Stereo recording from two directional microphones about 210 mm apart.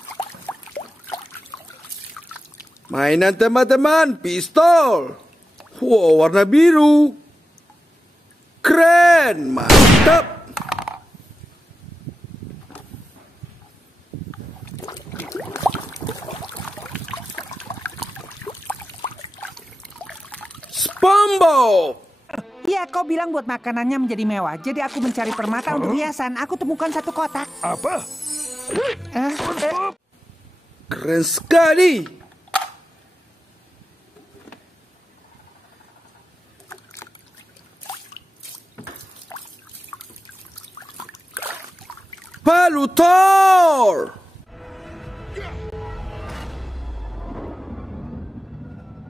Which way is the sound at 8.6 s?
Centre (ahead or behind).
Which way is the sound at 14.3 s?
20° left (ahead or behind).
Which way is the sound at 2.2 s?
5° left (ahead or behind).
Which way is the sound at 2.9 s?
Centre (ahead or behind).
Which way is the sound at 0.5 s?
10° left (ahead or behind).